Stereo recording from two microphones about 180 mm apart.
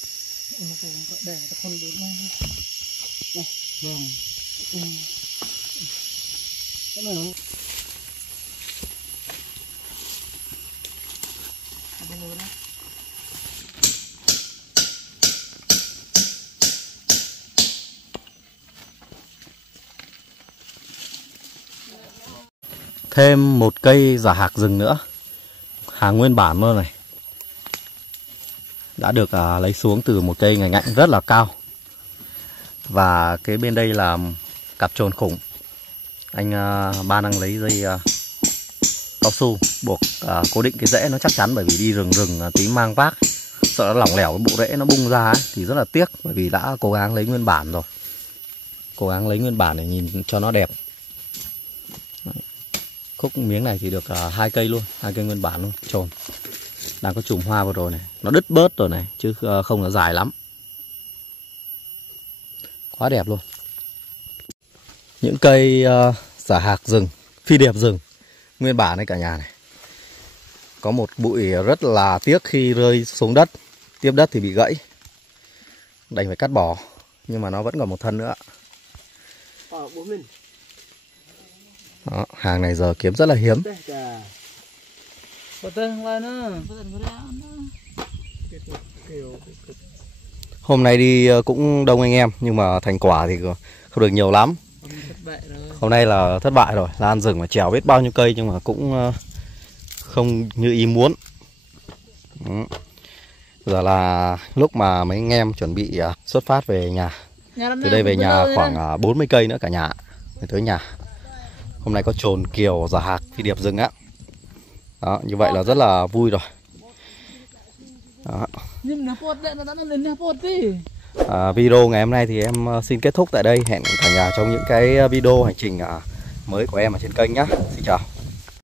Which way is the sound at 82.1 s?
10° left (ahead or behind).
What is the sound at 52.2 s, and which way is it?
Speech, 40° left (ahead or behind).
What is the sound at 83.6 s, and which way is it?
Speech, 50° right (ahead or behind).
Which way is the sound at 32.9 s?
15° left (ahead or behind).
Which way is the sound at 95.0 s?
55° left (ahead or behind).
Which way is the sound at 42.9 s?
5° left (ahead or behind).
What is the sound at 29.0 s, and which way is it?
Speech, 40° left (ahead or behind).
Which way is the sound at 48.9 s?
30° left (ahead or behind).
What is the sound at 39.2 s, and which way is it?
Speech, 10° left (ahead or behind).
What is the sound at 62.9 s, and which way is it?
Speech, 25° left (ahead or behind).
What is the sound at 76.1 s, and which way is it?
Speech, 25° left (ahead or behind).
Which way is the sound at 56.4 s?
85° left.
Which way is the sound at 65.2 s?
25° left (ahead or behind).